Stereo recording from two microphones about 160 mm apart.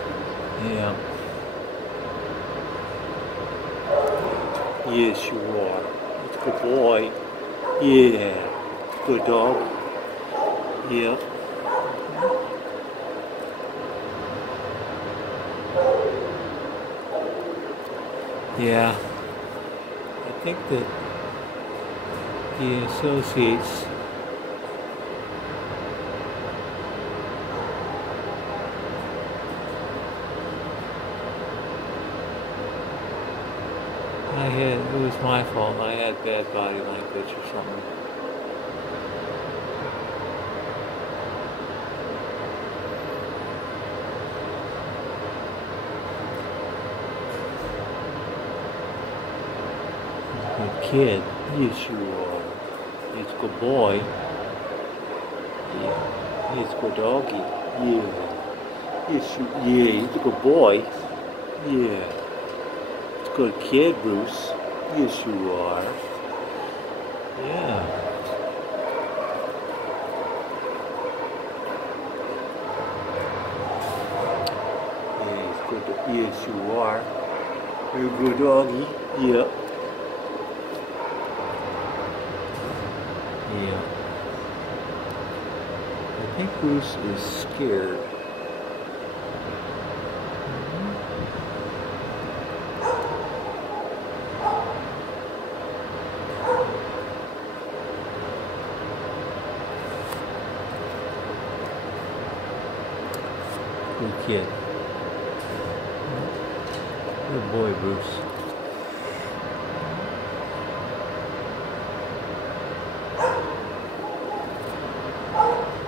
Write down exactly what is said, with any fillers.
Yeah. Yes, you are. It's a good boy. Yeah. Good dog. Yeah. Yeah. I think that he associates I had, it was my fault. I had bad body language or something. Good kid. Yes, you are. He's a good boy. Yeah. He's a good doggy. Yeah. Yes, you, yeah, he's a good boy. Yeah. Good kid, Bruce. Yes, you are. Yeah. Yes, good. Yes, you are. You're a good doggy. Yeah. Yeah. I think Bruce is scared. Good kid. Good boy, Bruce.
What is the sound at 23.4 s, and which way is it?
Speech, 40° left (ahead or behind).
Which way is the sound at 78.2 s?
15° left (ahead or behind).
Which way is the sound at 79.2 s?
30° left (ahead or behind).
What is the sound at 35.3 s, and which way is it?
Speech, 45° left (ahead or behind).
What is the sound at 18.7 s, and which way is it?
Speech, 45° left (ahead or behind).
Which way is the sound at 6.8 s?
40° left (ahead or behind).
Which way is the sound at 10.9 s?
50° left (ahead or behind).